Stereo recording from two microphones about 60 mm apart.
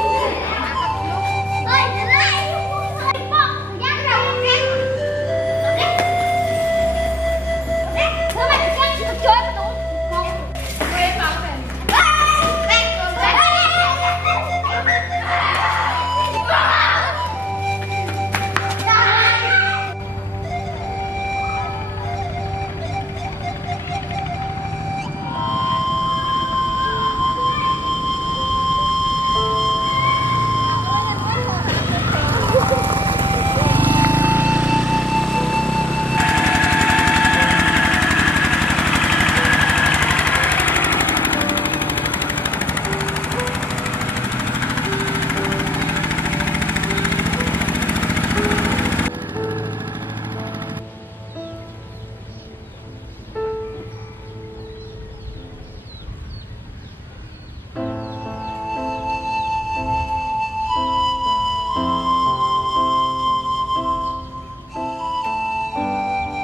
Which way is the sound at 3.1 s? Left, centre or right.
Right.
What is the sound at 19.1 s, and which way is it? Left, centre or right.
Music, right.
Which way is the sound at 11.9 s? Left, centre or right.
Left.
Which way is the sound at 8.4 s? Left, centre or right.
Right.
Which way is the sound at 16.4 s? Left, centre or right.
Left.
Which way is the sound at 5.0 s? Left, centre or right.
Centre.